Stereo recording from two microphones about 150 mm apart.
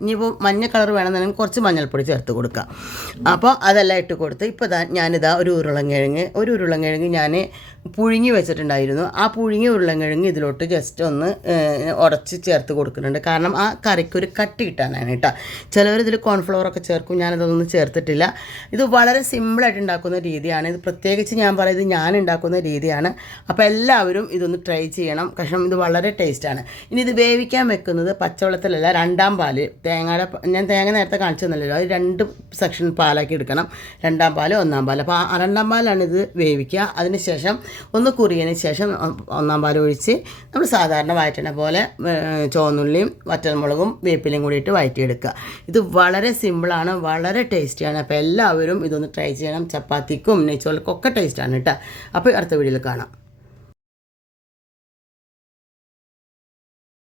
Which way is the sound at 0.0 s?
5° left (ahead or behind).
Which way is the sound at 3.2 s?
Centre (ahead or behind).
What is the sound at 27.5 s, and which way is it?
Speech, 15° left (ahead or behind).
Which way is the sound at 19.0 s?
15° left (ahead or behind).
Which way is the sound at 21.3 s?
20° left (ahead or behind).